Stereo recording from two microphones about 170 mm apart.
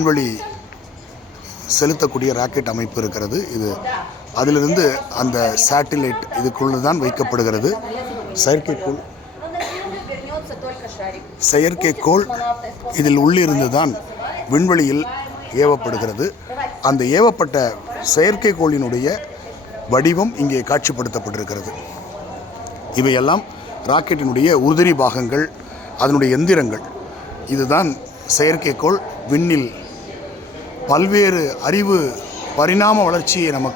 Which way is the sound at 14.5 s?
20° left (ahead or behind).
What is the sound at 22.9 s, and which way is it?
A man's voice, 30° left (ahead or behind).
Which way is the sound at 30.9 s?
20° left (ahead or behind).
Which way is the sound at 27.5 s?
15° left (ahead or behind).